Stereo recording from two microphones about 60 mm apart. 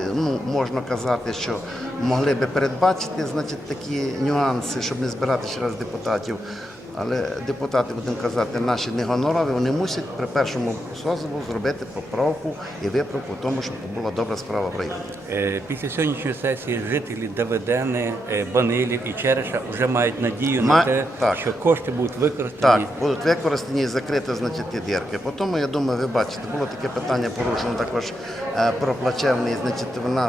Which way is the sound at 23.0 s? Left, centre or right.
Centre.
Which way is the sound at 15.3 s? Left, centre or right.
Right.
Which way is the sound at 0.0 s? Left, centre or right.
Centre.